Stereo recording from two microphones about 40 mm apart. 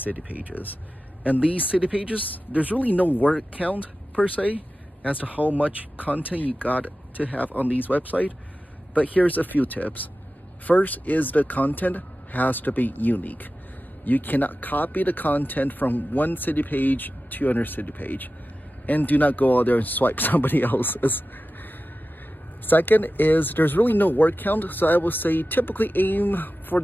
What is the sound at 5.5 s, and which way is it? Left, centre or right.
Speech, right.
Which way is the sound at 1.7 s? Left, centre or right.
Right.